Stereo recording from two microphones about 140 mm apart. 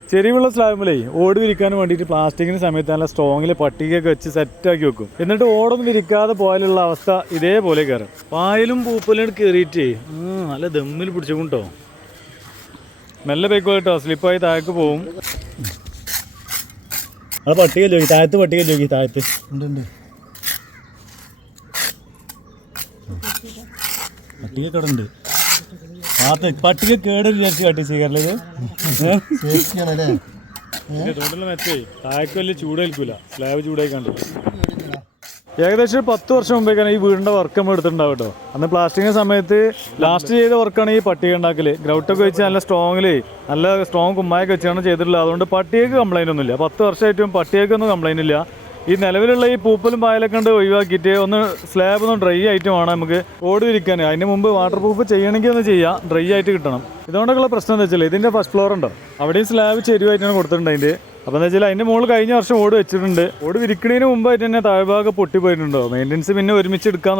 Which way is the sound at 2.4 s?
55° right (ahead or behind).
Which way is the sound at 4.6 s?
10° right (ahead or behind).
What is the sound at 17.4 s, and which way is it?
Speech, 60° right (ahead or behind).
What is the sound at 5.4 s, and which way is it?
Speech, 30° right (ahead or behind).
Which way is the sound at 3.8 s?
5° left (ahead or behind).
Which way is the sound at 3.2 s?
35° right (ahead or behind).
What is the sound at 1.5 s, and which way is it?
A man's voice, 50° right (ahead or behind).